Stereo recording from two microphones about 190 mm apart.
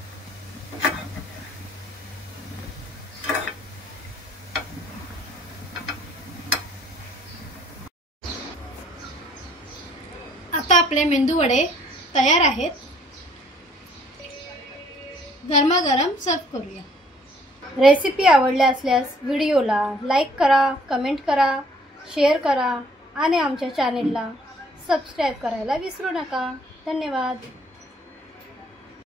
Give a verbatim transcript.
आता आपले मेंदू वडे तयार आहेत. गरमागरम सर्व करूया. रेसिपी आवडली असल्यास व्हिडिओला लाईक करा, कमेंट करा, शेअर करा आणि आमच्या चॅनेलला सबस्क्राईब करायला विसरू नका. धन्यवाद.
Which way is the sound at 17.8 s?
5° right (ahead or behind).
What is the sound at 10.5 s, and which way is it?
A woman's voice, 40° left (ahead or behind).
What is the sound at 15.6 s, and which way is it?
A woman's voice, 40° left (ahead or behind).